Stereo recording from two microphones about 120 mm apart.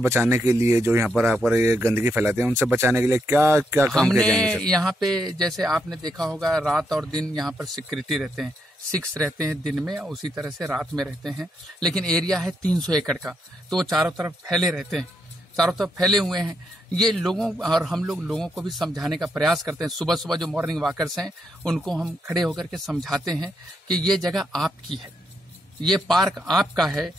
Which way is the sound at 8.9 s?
10° left (ahead or behind).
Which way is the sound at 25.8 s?
5° left (ahead or behind).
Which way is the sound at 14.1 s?
10° right (ahead or behind).